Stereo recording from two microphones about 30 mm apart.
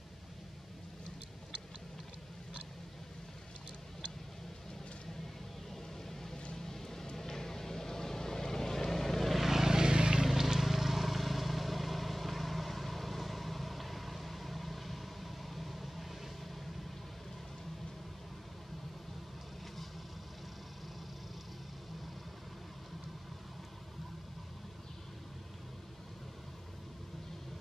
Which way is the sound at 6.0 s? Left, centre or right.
Centre.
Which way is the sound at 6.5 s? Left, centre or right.
Centre.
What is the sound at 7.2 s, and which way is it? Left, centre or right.
Vehicle, centre.